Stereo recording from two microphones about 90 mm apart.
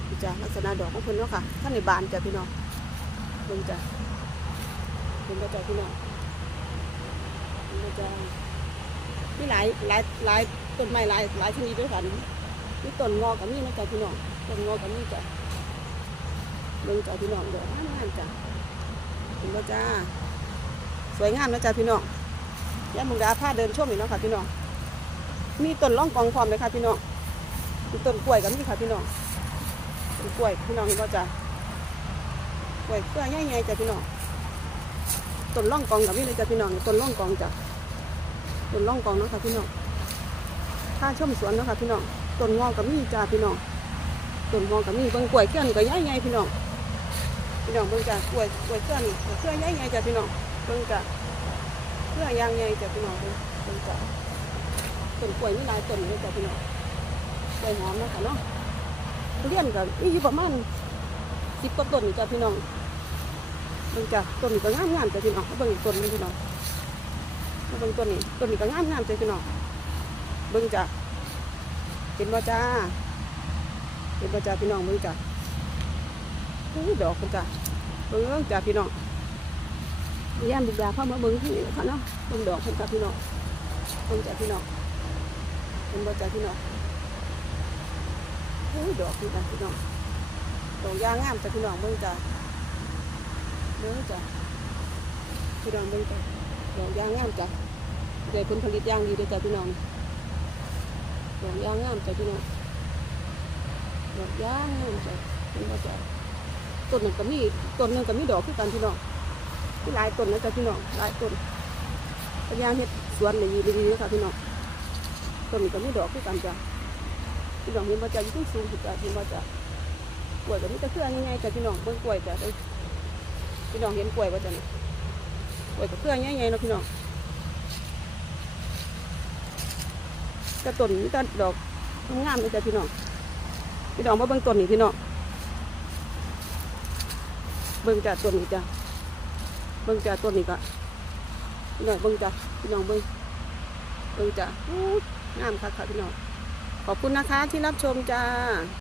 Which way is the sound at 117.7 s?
25° right (ahead or behind).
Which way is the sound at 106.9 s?
60° right (ahead or behind).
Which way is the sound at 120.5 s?
35° right (ahead or behind).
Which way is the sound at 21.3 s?
5° right (ahead or behind).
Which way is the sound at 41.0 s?
35° right (ahead or behind).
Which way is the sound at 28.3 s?
25° right (ahead or behind).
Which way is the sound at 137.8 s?
Centre (ahead or behind).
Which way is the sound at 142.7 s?
55° right (ahead or behind).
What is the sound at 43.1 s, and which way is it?
Speech, 40° right (ahead or behind).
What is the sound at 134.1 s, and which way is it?
Speech, 15° left (ahead or behind).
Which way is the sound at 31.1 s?
10° right (ahead or behind).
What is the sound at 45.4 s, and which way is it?
Speech, 10° right (ahead or behind).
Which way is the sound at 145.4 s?
10° right (ahead or behind).